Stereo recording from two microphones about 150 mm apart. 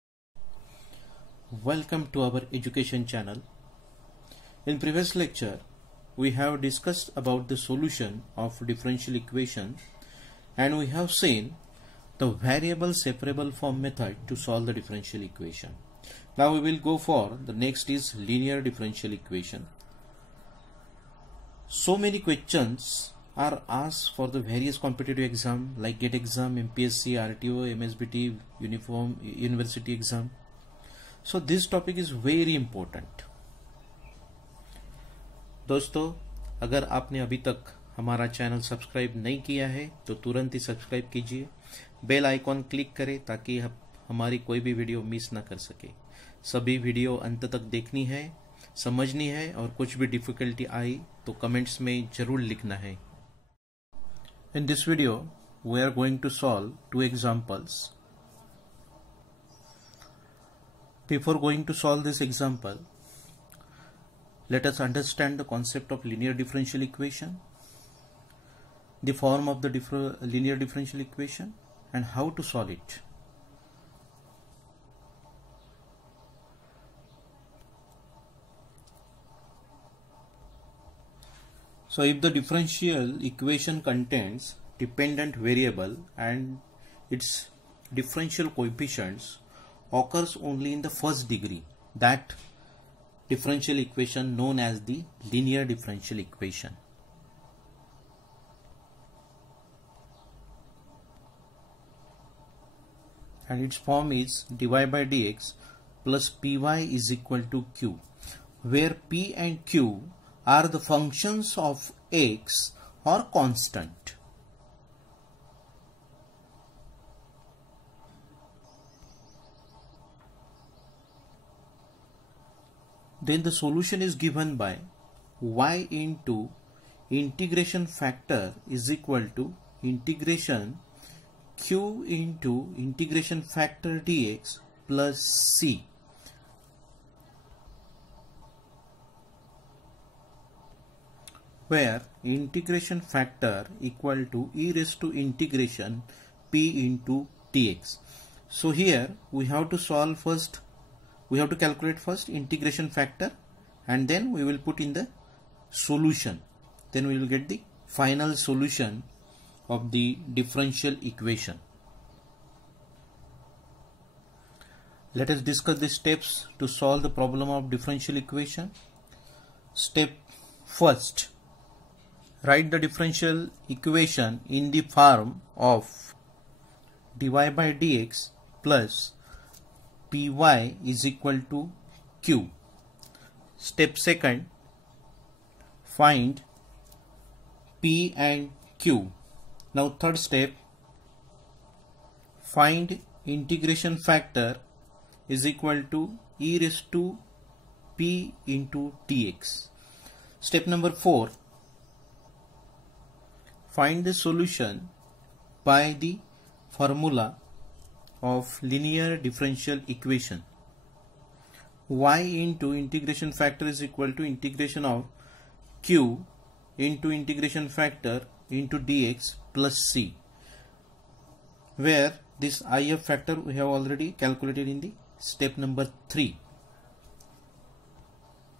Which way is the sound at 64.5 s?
15° right (ahead or behind).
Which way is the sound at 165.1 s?
20° right (ahead or behind).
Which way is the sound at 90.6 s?
25° right (ahead or behind).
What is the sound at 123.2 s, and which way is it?
Speech, 20° right (ahead or behind).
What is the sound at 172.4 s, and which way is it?
Speech, 15° right (ahead or behind).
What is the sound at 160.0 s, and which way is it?
Speech, 35° right (ahead or behind).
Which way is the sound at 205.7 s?
25° right (ahead or behind).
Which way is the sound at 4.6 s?
20° right (ahead or behind).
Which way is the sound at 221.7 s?
30° right (ahead or behind).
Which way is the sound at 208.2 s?
15° right (ahead or behind).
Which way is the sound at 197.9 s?
25° right (ahead or behind).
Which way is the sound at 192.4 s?
20° right (ahead or behind).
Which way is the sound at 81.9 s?
25° right (ahead or behind).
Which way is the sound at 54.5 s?
15° right (ahead or behind).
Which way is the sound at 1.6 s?
25° right (ahead or behind).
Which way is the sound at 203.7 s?
20° right (ahead or behind).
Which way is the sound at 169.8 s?
30° right (ahead or behind).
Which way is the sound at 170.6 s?
20° right (ahead or behind).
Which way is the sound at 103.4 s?
25° right (ahead or behind).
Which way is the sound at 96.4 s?
Centre (ahead or behind).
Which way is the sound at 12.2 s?
10° right (ahead or behind).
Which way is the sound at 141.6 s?
20° right (ahead or behind).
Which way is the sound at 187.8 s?
30° right (ahead or behind).